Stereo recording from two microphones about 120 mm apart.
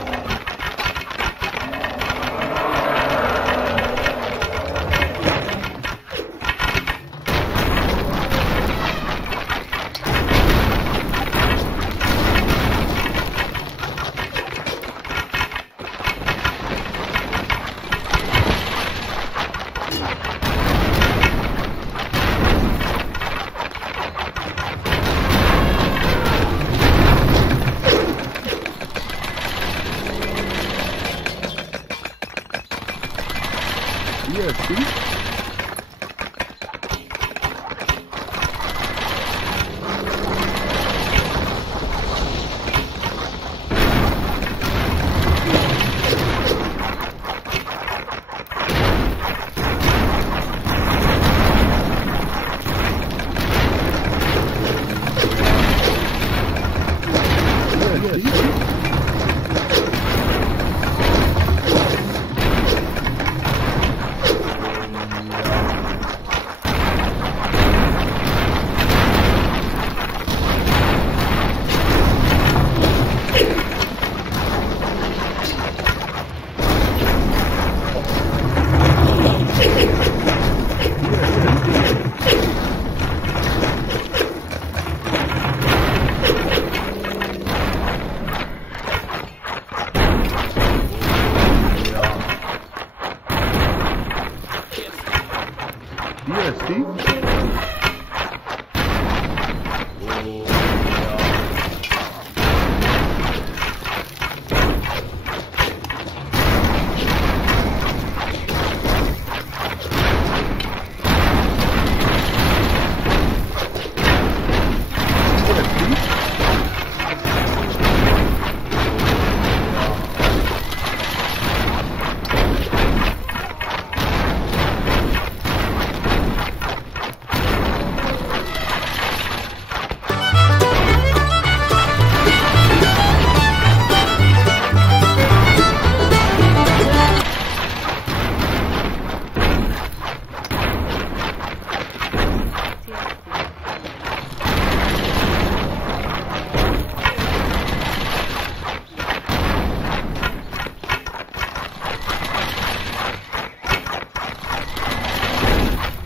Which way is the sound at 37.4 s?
55° right (ahead or behind).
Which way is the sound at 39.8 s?
25° right (ahead or behind).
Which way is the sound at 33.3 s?
Centre (ahead or behind).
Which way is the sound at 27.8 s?
25° right (ahead or behind).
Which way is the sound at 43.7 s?
5° left (ahead or behind).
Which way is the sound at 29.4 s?
Centre (ahead or behind).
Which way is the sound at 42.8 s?
45° right (ahead or behind).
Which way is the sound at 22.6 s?
Centre (ahead or behind).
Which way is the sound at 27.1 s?
30° right (ahead or behind).